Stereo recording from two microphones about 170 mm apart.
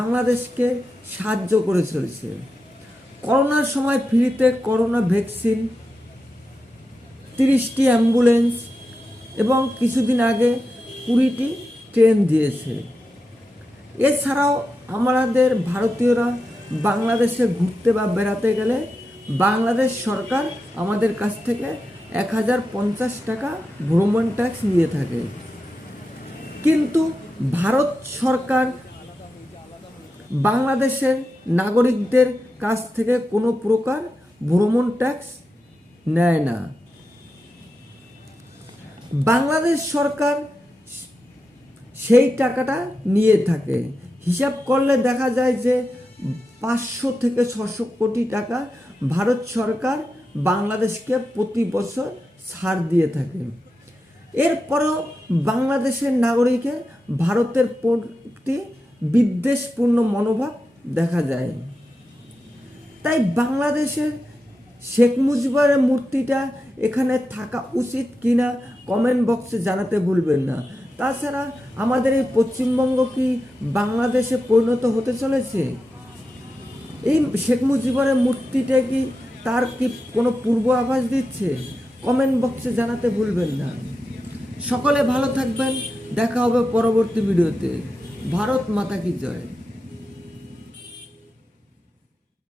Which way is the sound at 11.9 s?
10° right (ahead or behind).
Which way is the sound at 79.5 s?
5° right (ahead or behind).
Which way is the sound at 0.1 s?
10° right (ahead or behind).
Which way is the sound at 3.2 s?
10° right (ahead or behind).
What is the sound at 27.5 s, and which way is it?
A man's voice, 10° right (ahead or behind).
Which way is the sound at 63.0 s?
15° right (ahead or behind).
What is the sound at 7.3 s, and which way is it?
A woman's voice, 10° right (ahead or behind).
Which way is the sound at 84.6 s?
5° right (ahead or behind).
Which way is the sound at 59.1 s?
15° right (ahead or behind).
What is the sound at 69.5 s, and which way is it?
A man's voice, 10° right (ahead or behind).